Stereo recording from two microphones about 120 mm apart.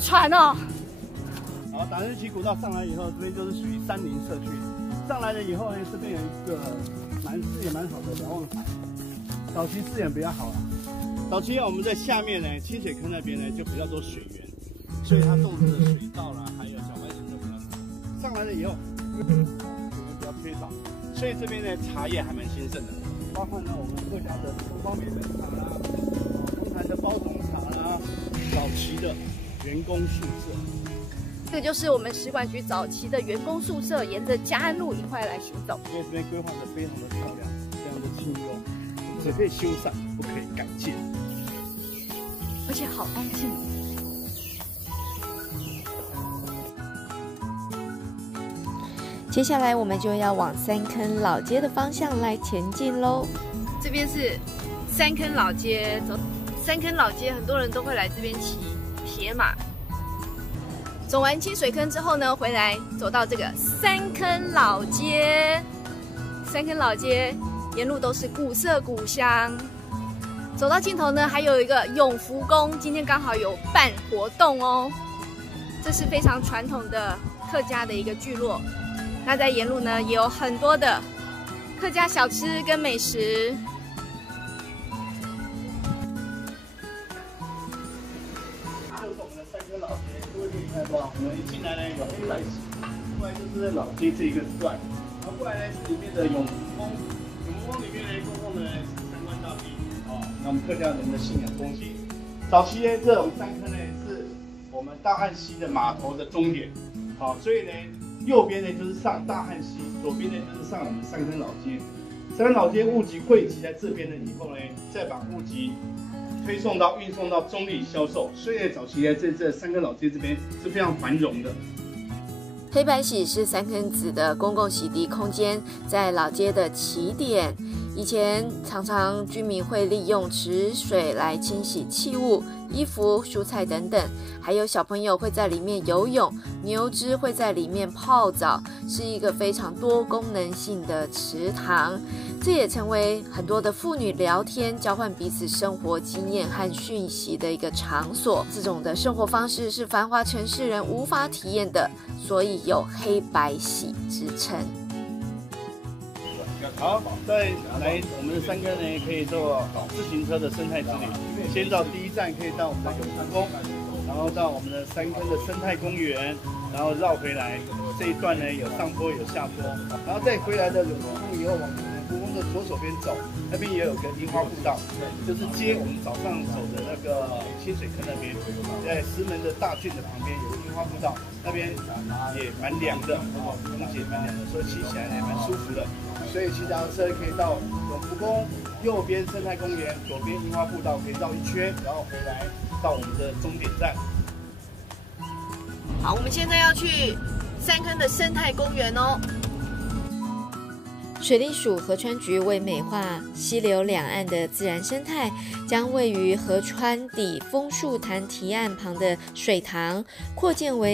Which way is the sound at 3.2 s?
25° right (ahead or behind).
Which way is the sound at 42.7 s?
Centre (ahead or behind).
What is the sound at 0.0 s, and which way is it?
Speech, 10° right (ahead or behind).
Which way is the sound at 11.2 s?
60° right (ahead or behind).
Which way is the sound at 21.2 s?
5° left (ahead or behind).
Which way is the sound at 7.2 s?
Centre (ahead or behind).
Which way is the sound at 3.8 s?
10° right (ahead or behind).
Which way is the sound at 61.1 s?
Centre (ahead or behind).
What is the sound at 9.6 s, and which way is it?
Speech, 20° right (ahead or behind).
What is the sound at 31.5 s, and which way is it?
Speech, centre (ahead or behind).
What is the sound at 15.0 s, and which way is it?
Speech, 35° right (ahead or behind).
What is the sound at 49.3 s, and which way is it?
A woman's voice, centre (ahead or behind).